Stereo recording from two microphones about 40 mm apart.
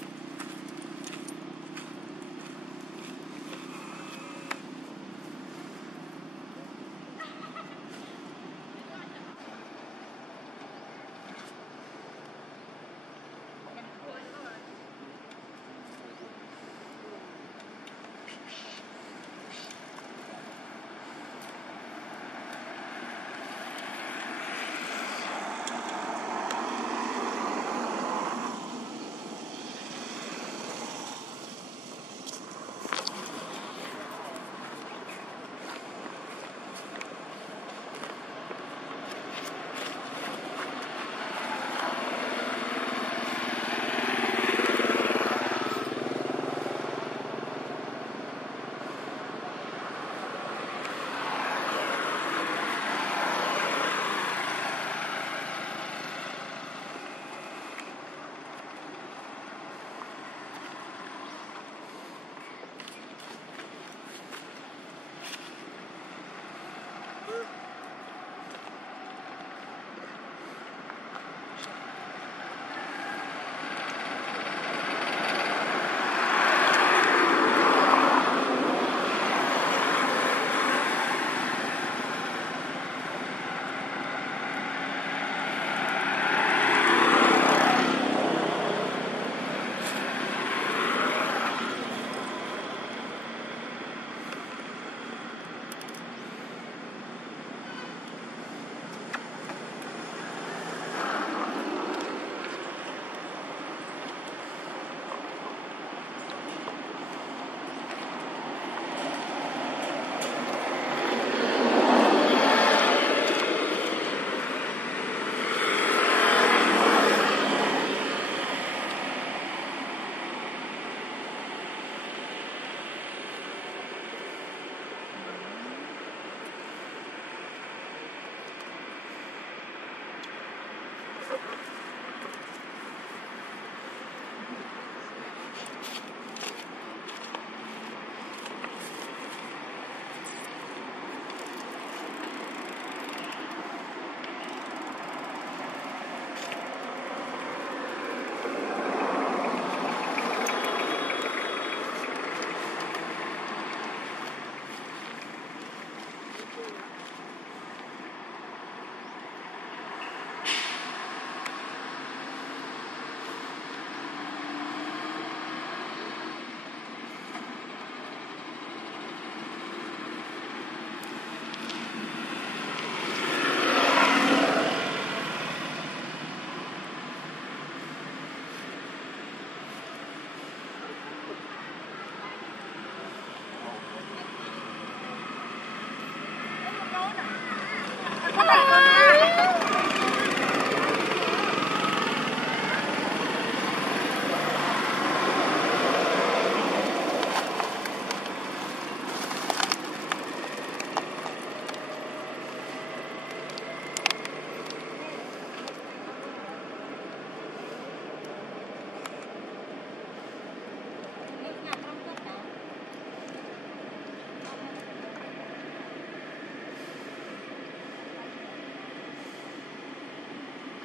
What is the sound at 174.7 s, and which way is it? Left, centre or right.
Vehicle, right.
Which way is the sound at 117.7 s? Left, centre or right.
Right.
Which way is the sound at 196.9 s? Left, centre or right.
Right.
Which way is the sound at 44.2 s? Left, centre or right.
Left.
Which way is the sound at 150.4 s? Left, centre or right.
Left.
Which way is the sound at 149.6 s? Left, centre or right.
Left.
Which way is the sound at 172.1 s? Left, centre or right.
Left.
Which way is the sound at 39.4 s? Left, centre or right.
Left.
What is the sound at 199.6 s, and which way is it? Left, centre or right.
Horse, right.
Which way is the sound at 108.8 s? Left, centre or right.
Right.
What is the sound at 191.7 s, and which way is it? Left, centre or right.
Lawn mower, right.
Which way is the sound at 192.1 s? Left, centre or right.
Right.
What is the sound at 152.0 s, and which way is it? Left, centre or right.
Vehicle, left.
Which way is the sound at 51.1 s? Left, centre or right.
Left.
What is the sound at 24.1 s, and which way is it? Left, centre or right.
Vehicle, left.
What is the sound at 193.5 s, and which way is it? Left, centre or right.
Vehicle, left.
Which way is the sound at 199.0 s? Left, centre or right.
Right.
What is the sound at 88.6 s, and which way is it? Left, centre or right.
Vehicle, left.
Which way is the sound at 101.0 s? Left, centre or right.
Left.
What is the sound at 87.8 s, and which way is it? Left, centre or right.
Vehicle, left.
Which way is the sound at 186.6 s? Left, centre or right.
Left.